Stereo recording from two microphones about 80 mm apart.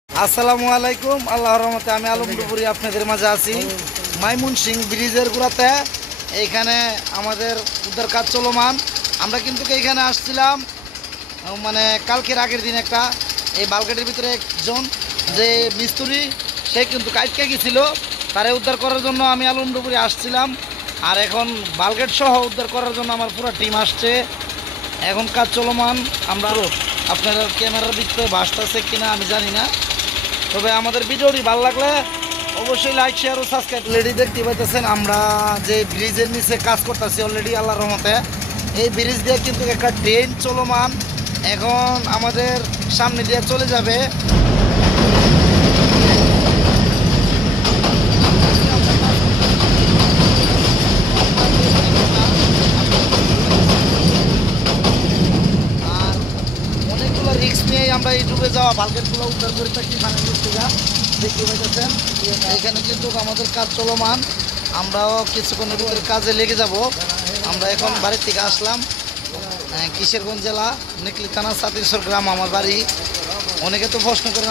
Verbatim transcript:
আসসালামু আলাইকুম, আল্লাহর রহমতে আমি আলমপুরি আপনাদের মাঝে আছি ময়মনসিংহ ব্রিজের গোড়াতে। এইখানে আমাদের উদ্ধার কাজ চলমান। আমরা কিন্তু এইখানে আসছিলাম মানে কালকের আগের দিন একটা এই বালগেটের ভিতরে একজন যে মিস্ত্রি সে কিন্তু কাটকে গেছিল, তারে উদ্ধার করার জন্য আমি আলমপুরি আসছিলাম। আর এখন বালগেট সহ উদ্ধার করার জন্য আমার পুরো টিম আসছে। এখন কাজ চলমান। আমরা আপনার ক্যামেরার ভিতরে ভাসতেছে কিনা আমি জানি না, তবে আমাদের ভিডিওটি ভালো লাগলে অবশ্যই লাইক শেয়ার ও সাবস্ক্রাইব। অলরেডি দেখতে পাইতেছেন আমরা যে ব্রিজের নিচে কাজ করতেছি অলরেডি আল্লাহর রহমতে। এই ব্রিজ দিয়ে কিন্তু একটা ট্রেন চলমান, এখন আমাদের সামনে দিয়ে চলে যাবে। আর অনেকগুলো রিস্ক নিয়েই আমরা এই ডুবে যাওয়া বালগেটগুলো উদ্ধার করে থাকি। মানে দেখতে পাইতেছেন এখানে কিন্তু আমাদের কাজ চলমান। আমরাও কিছুক্ষণের ভিতরে কাজে লেগে যাব। আমরা এখন বাড়ির থেকে আসলাম, কিশোরগঞ্জ জেলা নিকলি থানা সাতিরসর গ্রাম আমার বাড়ি। অনেকে তো প্রশ্ন করেন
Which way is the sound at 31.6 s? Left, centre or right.
Centre.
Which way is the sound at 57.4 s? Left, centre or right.
Centre.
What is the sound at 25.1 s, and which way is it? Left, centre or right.
Speech, left.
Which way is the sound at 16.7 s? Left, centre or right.
Centre.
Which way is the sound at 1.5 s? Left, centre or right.
Left.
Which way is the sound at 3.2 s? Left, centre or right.
Centre.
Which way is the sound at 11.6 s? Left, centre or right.
Centre.